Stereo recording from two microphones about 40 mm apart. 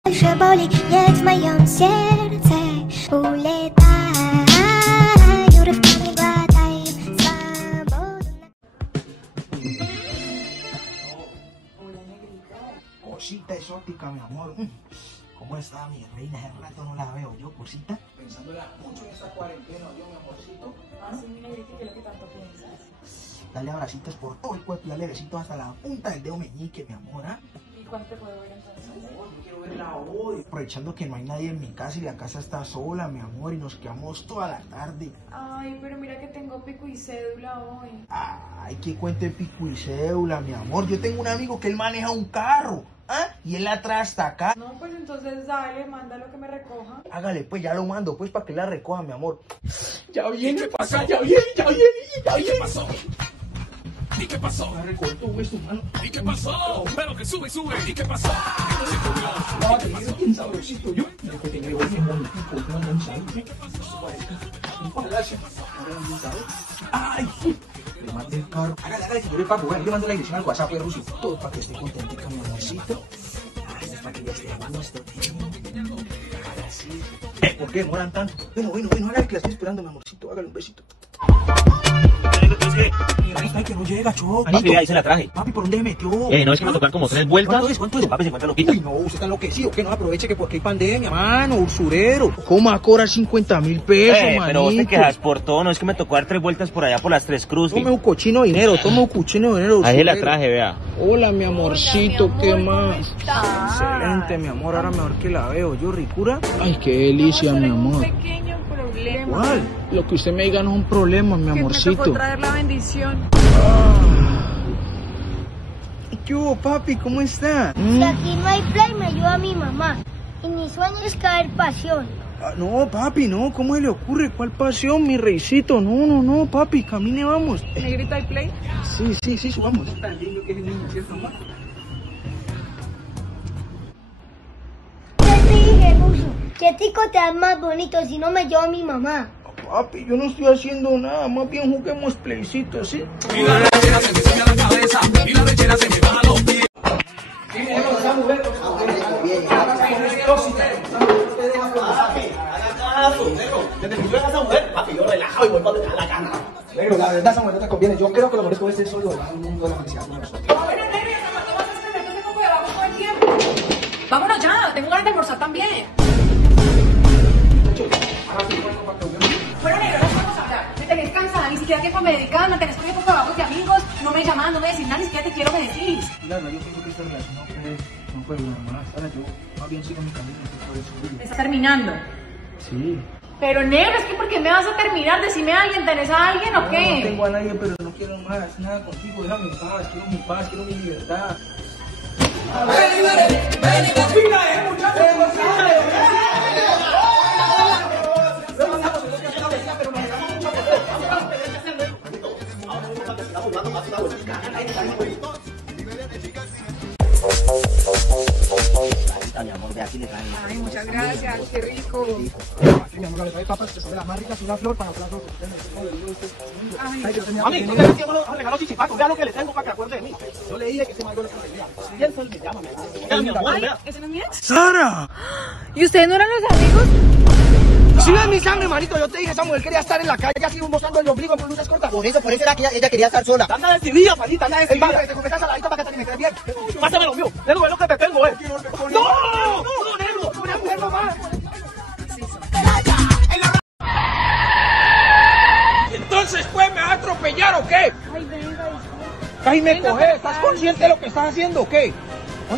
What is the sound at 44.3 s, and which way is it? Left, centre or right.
A woman's voice, right.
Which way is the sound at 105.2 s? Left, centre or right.
Centre.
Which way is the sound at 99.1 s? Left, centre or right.
Right.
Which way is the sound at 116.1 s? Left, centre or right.
Right.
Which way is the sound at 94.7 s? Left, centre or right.
Right.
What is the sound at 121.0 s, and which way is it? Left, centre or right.
Speech, right.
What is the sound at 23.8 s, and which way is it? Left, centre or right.
A woman's voice, right.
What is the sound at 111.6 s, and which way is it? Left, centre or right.
Speech, right.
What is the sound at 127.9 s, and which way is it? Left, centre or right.
Speech, left.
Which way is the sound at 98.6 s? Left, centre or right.
Centre.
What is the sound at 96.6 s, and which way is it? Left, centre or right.
Speech, right.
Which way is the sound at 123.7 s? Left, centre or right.
Right.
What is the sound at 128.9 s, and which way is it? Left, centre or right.
Speech, right.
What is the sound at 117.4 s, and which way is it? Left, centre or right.
Speech, centre.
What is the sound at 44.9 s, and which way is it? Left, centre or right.
Speech, right.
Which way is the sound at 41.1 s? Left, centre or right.
Right.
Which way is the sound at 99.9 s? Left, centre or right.
Right.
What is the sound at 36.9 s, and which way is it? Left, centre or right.
A woman's voice, right.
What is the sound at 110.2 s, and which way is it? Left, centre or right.
Speech, right.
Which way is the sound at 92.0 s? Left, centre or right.
Centre.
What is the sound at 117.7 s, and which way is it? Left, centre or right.
Speech, right.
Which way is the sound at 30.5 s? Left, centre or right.
Right.